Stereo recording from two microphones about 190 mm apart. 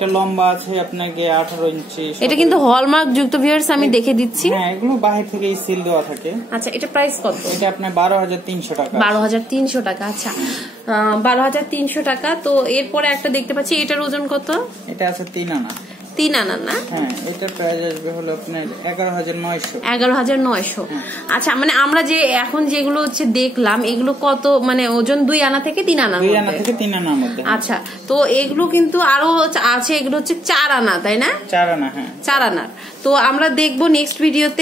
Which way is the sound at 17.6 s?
20° right (ahead or behind).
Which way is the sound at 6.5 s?
10° right (ahead or behind).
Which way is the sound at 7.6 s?
30° right (ahead or behind).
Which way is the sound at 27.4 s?
5° right (ahead or behind).